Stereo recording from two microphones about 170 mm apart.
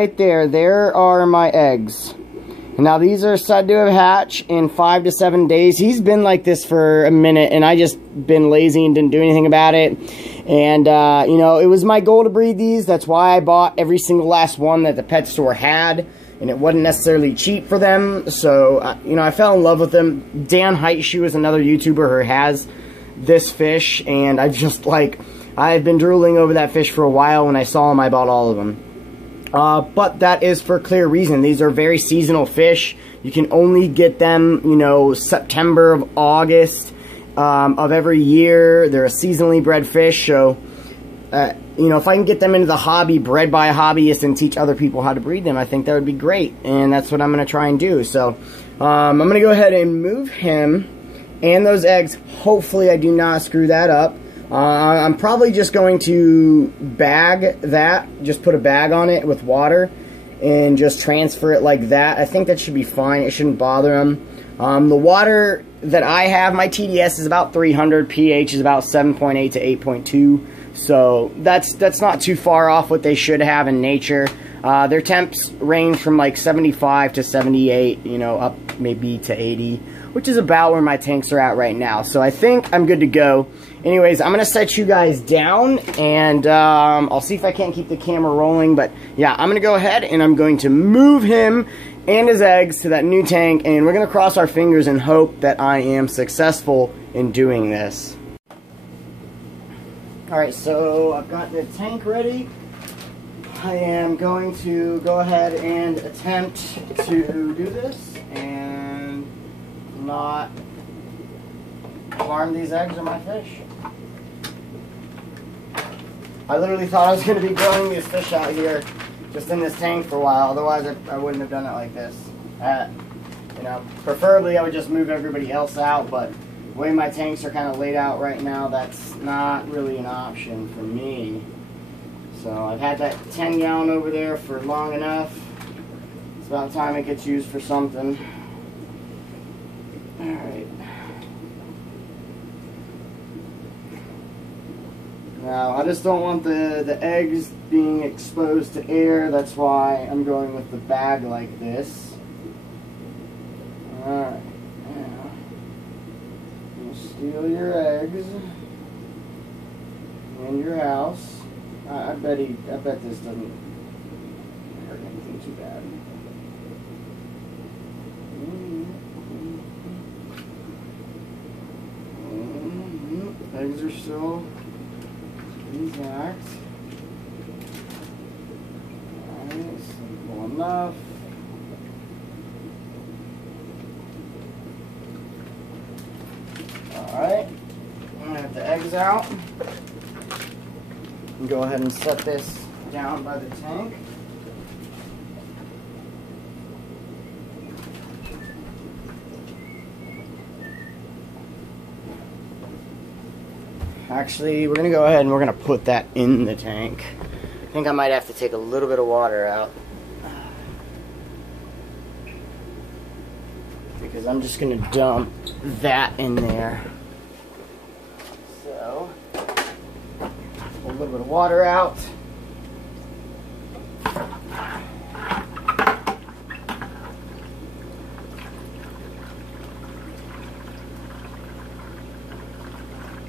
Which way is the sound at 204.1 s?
15° right (ahead or behind).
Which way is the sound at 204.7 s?
Centre (ahead or behind).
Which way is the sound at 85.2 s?
35° left (ahead or behind).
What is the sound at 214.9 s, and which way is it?
Speech, 25° right (ahead or behind).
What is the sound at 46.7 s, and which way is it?
Speech, 10° left (ahead or behind).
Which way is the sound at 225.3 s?
Centre (ahead or behind).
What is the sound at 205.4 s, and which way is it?
Speech, 5° right (ahead or behind).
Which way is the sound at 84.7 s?
15° left (ahead or behind).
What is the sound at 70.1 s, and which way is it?
Speech, 10° right (ahead or behind).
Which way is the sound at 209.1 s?
20° right (ahead or behind).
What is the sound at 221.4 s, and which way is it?
Speech, 10° right (ahead or behind).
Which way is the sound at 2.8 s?
5° left (ahead or behind).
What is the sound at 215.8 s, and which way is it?
Speech, 10° left (ahead or behind).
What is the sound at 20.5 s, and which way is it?
Speech, 10° left (ahead or behind).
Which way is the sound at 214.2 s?
45° right (ahead or behind).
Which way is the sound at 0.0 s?
5° left (ahead or behind).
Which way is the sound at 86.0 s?
15° left (ahead or behind).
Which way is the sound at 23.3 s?
10° left (ahead or behind).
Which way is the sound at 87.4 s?
15° left (ahead or behind).